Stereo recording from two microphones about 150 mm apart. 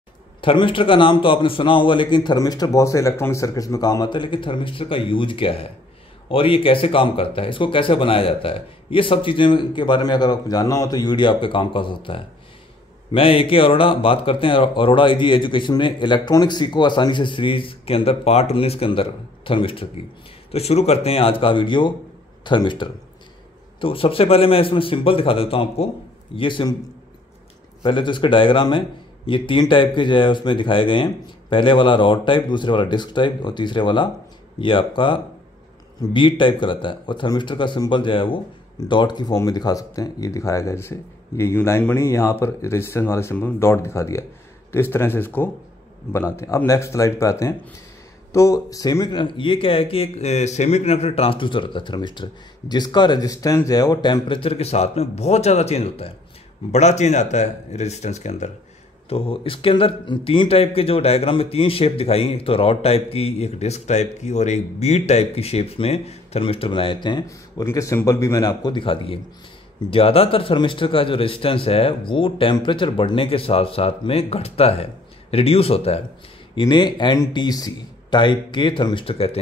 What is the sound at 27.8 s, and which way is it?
Speech, 35° left (ahead or behind).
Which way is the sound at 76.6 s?
30° left (ahead or behind).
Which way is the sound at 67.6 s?
20° left (ahead or behind).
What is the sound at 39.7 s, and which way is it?
Speech, 25° left (ahead or behind).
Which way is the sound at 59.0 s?
40° left (ahead or behind).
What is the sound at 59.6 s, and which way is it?
Speech, 35° left (ahead or behind).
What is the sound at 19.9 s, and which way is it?
Speech, 40° left (ahead or behind).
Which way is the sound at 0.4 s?
35° left (ahead or behind).